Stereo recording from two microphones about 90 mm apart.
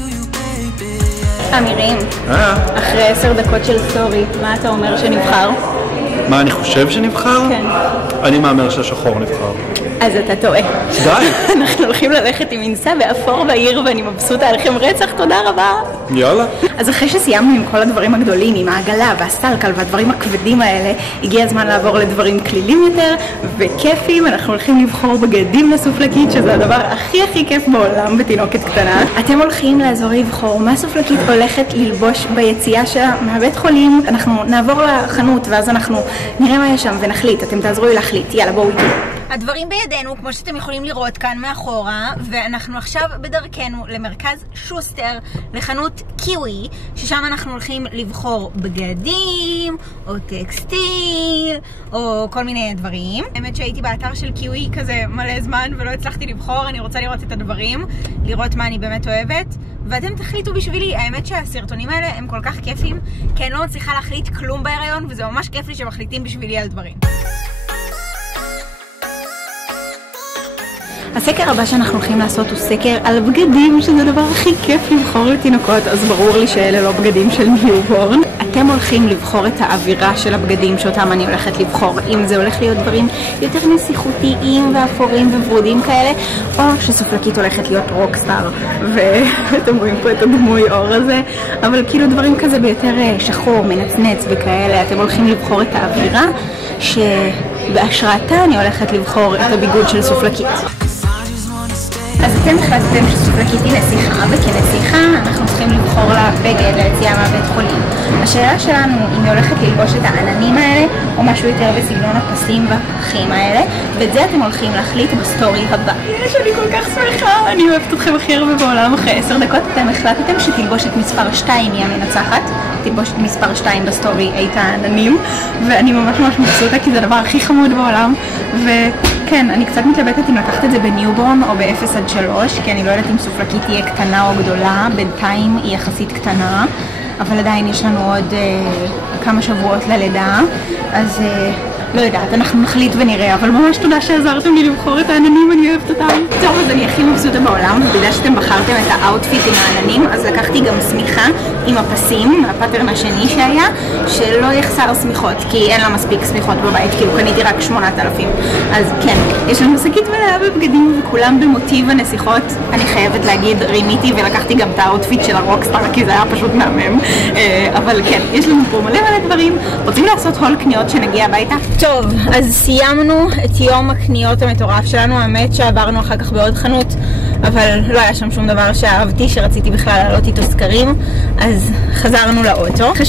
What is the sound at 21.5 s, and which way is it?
Speech, 10° right (ahead or behind).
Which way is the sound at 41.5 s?
10° left (ahead or behind).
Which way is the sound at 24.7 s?
15° right (ahead or behind).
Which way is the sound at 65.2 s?
15° left (ahead or behind).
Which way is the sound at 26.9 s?
Centre (ahead or behind).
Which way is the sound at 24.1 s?
Centre (ahead or behind).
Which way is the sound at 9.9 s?
15° left (ahead or behind).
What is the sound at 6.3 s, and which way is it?
Speech, centre (ahead or behind).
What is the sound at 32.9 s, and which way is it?
A woman's voice, 15° right (ahead or behind).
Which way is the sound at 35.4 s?
10° right (ahead or behind).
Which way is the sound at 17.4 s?
15° right (ahead or behind).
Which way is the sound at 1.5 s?
15° left (ahead or behind).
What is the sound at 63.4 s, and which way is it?
Speech, 15° left (ahead or behind).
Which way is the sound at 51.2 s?
20° left (ahead or behind).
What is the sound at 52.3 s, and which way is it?
Speech, 15° left (ahead or behind).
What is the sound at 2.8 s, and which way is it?
A woman's voice, 15° left (ahead or behind).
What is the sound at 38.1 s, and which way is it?
A woman's voice, centre (ahead or behind).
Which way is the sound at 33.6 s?
5° right (ahead or behind).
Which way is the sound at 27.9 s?
20° right (ahead or behind).